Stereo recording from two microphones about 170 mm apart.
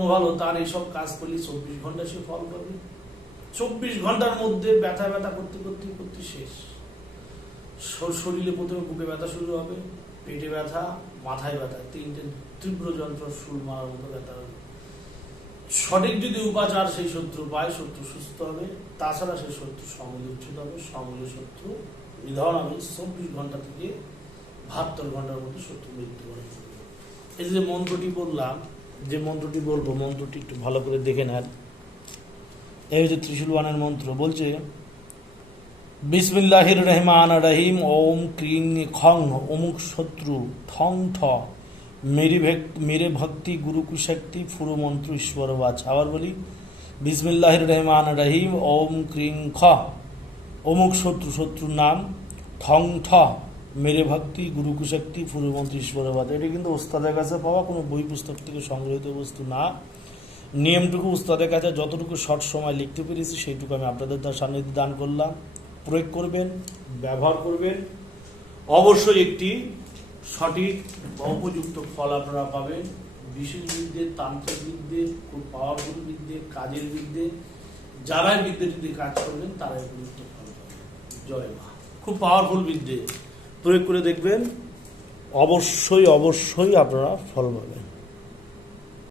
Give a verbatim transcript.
ভালো, তার এইসব কাজ করলে চব্বিশ ঘন্টা সে ফল পাবে। চব্বিশ ঘন্টার মধ্যে ব্যথা ব্যথা করতে করতে করতে শেষ। শরীরে প্রথমে বুকে ব্যথা শুরু হবে, পেটে ব্যথা, মাথায় ব্যথা, তিনটে তীব্র যন্ত্র, সুর মারার মতো ব্যথা হবে। সঠিক যদি উপাচার সেই শত্রু পায়, শত্রু সুস্থ হবে। তাছাড়া সেই শত্রু সমূলে উচ্ছেদ হবে, সমূলে শত্রু নিধন হবে। চব্বিশ ঘন্টা থেকে বাহাত্তর ঘন্টার মধ্যে শত্রু মৃত্যুবরণ করবে। এই যে মন্ত্রটি বললাম, যে মন্ত্রটি বলবো, মন্ত্রটি একটু ভালো করে দেখে নেন। এই হচ্ছে ত্রিশূলবাণের মন্ত্র। বলছে বিসমিল্লাহির রহমান রহিম। ওম ক্রিং খং অমুক শত্রু ঠং ঠ মেরে মেরে ভক্তি গুরুকু শক্তি ফুরু মন্ত্র ঈশ্বর বাচ। আবার বলি, বিসমিল্লাহির রহমান রহিম। ওম ক্রিং খ অমুক শত্রু, শত্রুর নাম, ঠং ঠ মেরে ভক্তি গুরুকু শক্তি ফুরু মন্ত্র ঈশ্বর বাচ। এটা কিন্তু ওস্তাদের কাছে পাওয়া, কোনো বই পুস্তক থেকে সংগ্রহিত বস্তু না। নিয়মটুকু উস্তাদের কাছে যতটুকু শর্ট সময় লিখতে পেরেছি সেইটুকু আমি আপনাদের সান্নিধ্যে দান করলাম। প্রয়োগ করবেন, ব্যবহার করবেন, অবশ্যই একটি সঠিক বা উপযুক্ত ফল আপনারা পাবেন। বিশেষ বিদ্যে, তান্ত্রিক বিদ্যে, খুব পাওয়ারফুল বিদ্যে, কাজের বিদ্যে, যারাই বিদ্যে যদি কাজ করবেন তারাই উপযুক্ত ফল পাবেন। জয় মা। খুব পাওয়ারফুল বিদ্যে, প্রয়োগ করে দেখবেন, অবশ্যই অবশ্যই আপনারা ফল পাবেন।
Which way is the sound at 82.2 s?
Centre (ahead or behind).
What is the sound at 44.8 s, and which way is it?
A man's voice, 30° left (ahead or behind).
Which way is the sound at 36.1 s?
30° left (ahead or behind).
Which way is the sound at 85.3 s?
40° left (ahead or behind).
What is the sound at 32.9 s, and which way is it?
A man's voice, 30° left (ahead or behind).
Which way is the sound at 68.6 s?
Centre (ahead or behind).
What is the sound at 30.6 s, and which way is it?
A man's voice, 40° left (ahead or behind).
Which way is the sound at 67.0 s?
50° left (ahead or behind).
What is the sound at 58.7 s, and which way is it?
A man's voice, 40° left (ahead or behind).